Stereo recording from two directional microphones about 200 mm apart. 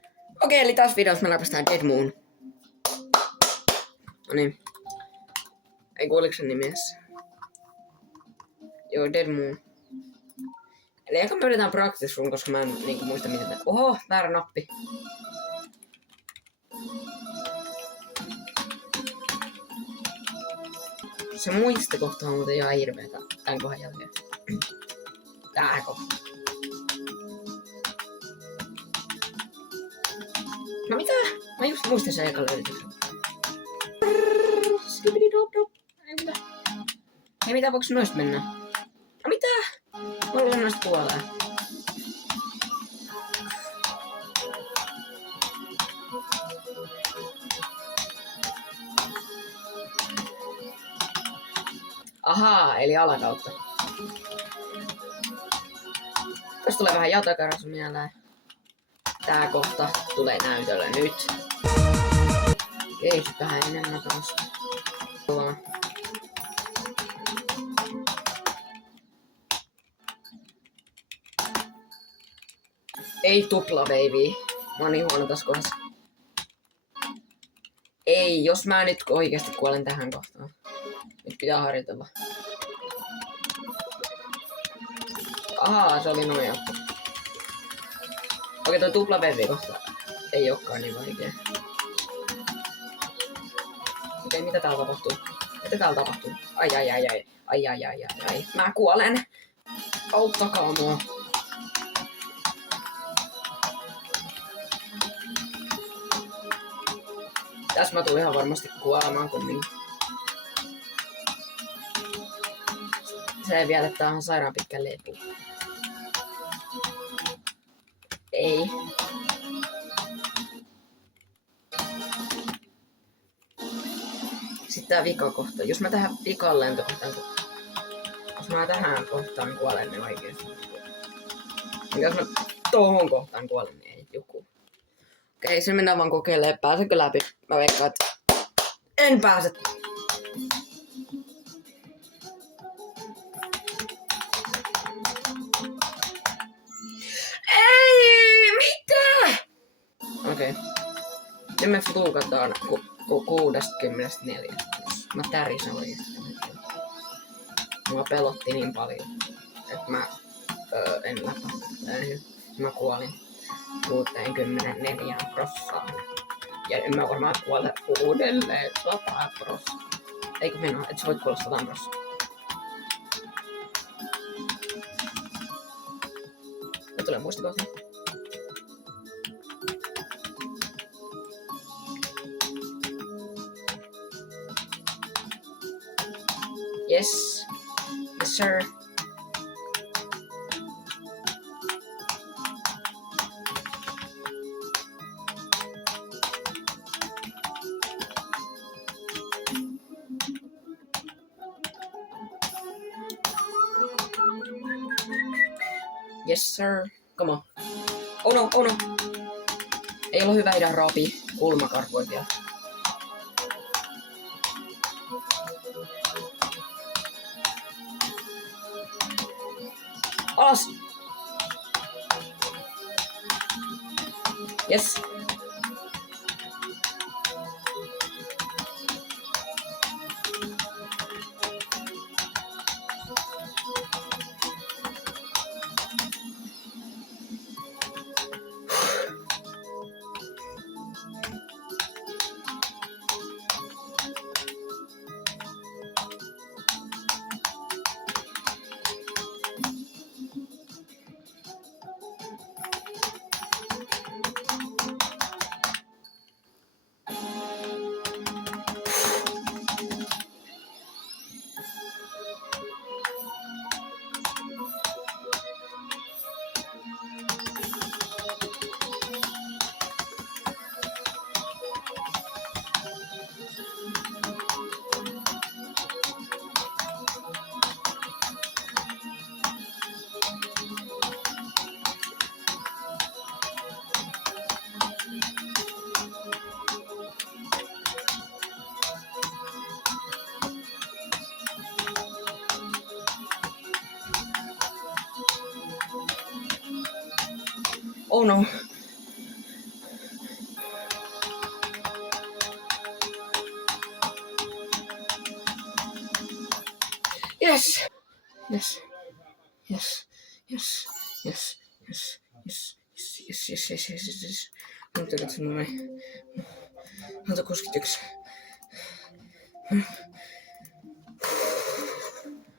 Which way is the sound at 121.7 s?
20° right (ahead or behind).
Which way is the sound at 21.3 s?
60° left (ahead or behind).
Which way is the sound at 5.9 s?
60° left (ahead or behind).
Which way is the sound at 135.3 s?
60° left (ahead or behind).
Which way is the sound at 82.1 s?
20° right (ahead or behind).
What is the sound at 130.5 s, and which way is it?
Music, 20° right (ahead or behind).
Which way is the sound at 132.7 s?
55° left (ahead or behind).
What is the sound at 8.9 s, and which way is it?
Speech, 60° left (ahead or behind).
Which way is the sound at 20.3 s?
20° right (ahead or behind).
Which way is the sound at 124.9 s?
65° left (ahead or behind).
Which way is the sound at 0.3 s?
50° left (ahead or behind).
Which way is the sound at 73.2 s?
60° left (ahead or behind).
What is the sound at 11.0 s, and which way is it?
Speech, 60° left (ahead or behind).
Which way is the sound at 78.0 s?
60° left (ahead or behind).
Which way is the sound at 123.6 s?
20° right (ahead or behind).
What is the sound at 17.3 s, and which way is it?
Music, 20° right (ahead or behind).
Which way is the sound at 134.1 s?
60° left (ahead or behind).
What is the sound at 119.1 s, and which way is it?
Music, 20° right (ahead or behind).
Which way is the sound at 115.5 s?
20° right (ahead or behind).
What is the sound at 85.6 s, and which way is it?
Speech, 55° left (ahead or behind).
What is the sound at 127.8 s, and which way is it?
Music, 15° right (ahead or behind).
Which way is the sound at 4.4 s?
60° left (ahead or behind).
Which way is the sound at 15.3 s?
20° right (ahead or behind).